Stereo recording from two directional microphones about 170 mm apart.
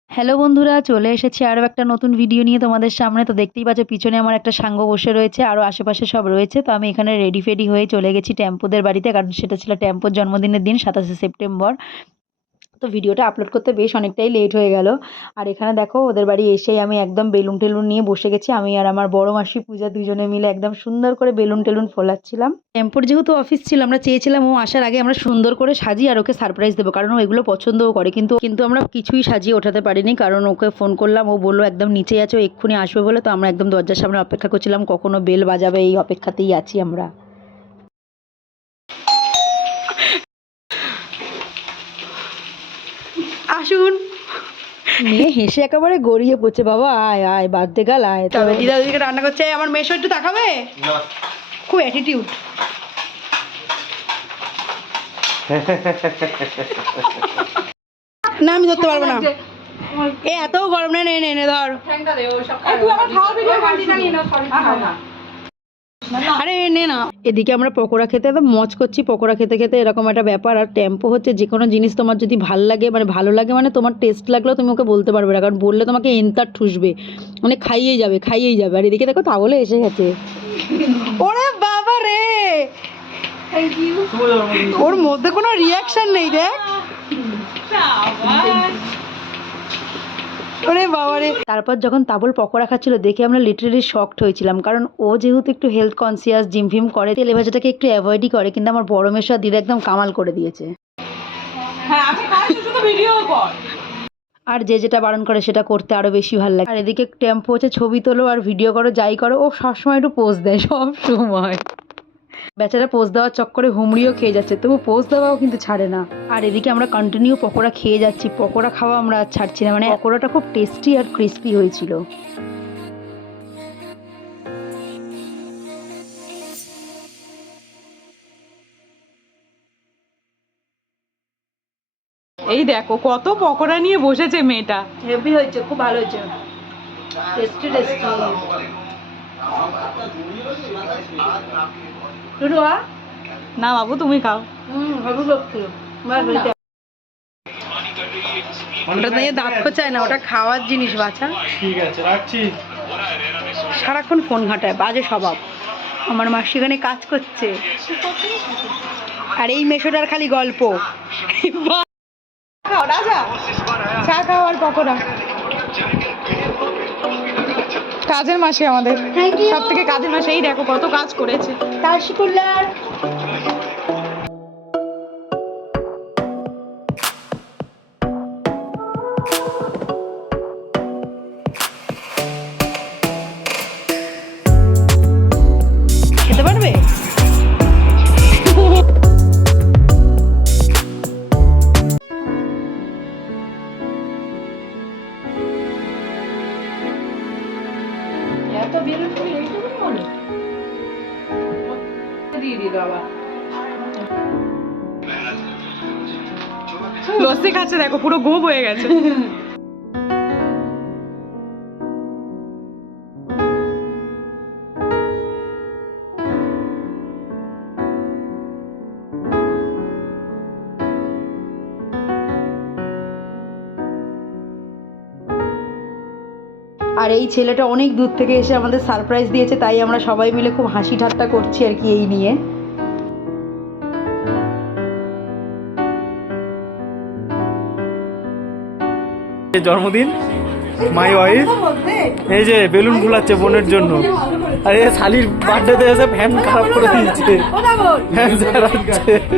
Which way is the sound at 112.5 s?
35° left (ahead or behind).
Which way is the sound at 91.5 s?
35° left (ahead or behind).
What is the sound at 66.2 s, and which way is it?
A woman's voice, 5° right (ahead or behind).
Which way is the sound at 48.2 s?
5° right (ahead or behind).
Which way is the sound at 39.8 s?
30° right (ahead or behind).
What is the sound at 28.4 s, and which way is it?
Speech, 75° left (ahead or behind).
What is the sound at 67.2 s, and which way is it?
Speech, 45° left (ahead or behind).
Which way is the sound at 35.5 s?
40° left (ahead or behind).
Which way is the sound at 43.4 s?
10° right (ahead or behind).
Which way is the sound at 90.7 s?
10° right (ahead or behind).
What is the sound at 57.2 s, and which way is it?
A woman's voice, centre (ahead or behind).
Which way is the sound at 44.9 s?
10° right (ahead or behind).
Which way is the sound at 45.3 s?
50° left (ahead or behind).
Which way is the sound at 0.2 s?
55° left (ahead or behind).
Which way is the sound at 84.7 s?
5° right (ahead or behind).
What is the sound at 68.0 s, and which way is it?
Speech, 40° left (ahead or behind).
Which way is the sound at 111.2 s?
10° left (ahead or behind).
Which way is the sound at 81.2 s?
5° right (ahead or behind).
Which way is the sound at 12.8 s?
35° left (ahead or behind).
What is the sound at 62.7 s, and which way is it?
Speech, 30° right (ahead or behind).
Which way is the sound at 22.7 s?
70° left (ahead or behind).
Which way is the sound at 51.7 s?
10° left (ahead or behind).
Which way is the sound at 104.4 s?
45° left (ahead or behind).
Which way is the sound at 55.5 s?
10° right (ahead or behind).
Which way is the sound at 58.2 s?
25° right (ahead or behind).